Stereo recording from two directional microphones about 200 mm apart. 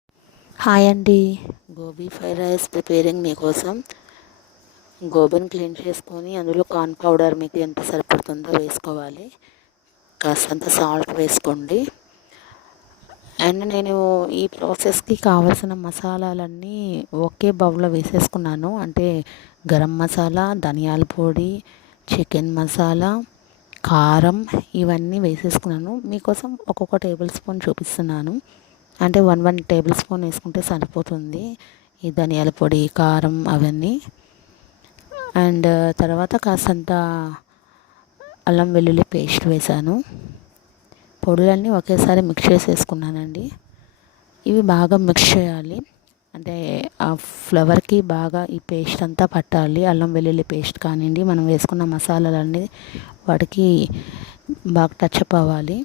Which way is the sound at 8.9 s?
55° left (ahead or behind).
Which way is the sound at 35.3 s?
60° left (ahead or behind).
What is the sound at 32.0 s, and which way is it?
Speech, 60° left (ahead or behind).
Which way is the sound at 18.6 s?
55° left (ahead or behind).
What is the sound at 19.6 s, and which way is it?
Speech, 60° left (ahead or behind).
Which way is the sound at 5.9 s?
60° left (ahead or behind).